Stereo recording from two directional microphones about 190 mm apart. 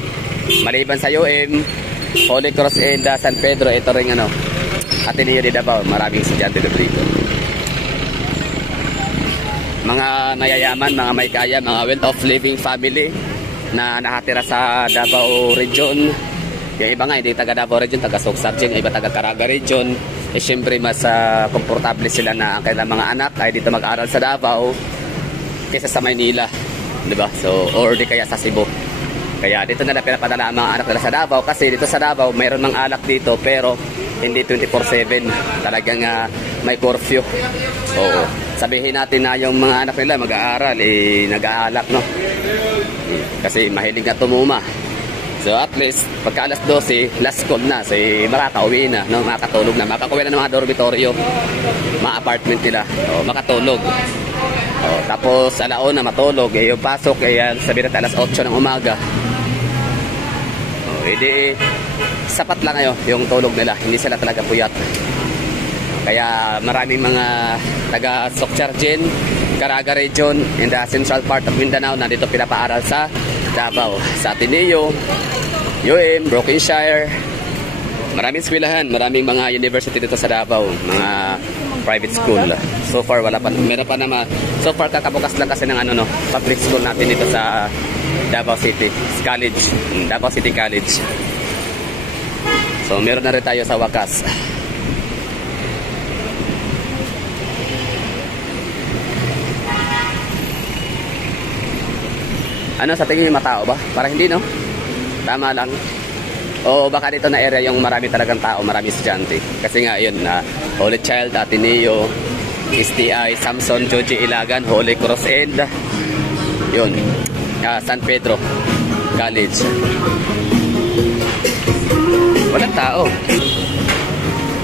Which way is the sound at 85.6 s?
10° left (ahead or behind).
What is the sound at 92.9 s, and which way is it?
Speech, 15° left (ahead or behind).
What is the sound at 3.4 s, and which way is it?
Speech, 25° left (ahead or behind).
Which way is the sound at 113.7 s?
10° left (ahead or behind).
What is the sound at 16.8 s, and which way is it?
Speech, 15° left (ahead or behind).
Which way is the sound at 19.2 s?
40° left (ahead or behind).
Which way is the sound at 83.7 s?
40° left (ahead or behind).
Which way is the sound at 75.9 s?
15° left (ahead or behind).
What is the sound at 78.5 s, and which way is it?
Speech, 25° left (ahead or behind).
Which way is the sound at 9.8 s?
20° left (ahead or behind).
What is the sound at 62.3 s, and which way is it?
Speech, 20° left (ahead or behind).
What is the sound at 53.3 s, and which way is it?
Speech, 30° left (ahead or behind).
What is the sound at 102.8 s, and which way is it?
Speech, 10° left (ahead or behind).